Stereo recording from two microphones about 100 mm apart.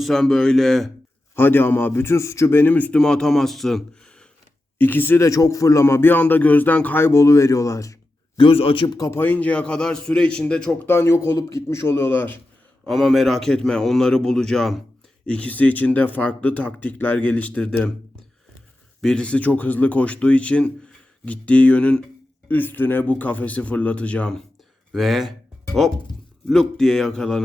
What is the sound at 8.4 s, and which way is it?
Speech, 65° left (ahead or behind).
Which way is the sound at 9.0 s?
30° left (ahead or behind).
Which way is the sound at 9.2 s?
15° left (ahead or behind).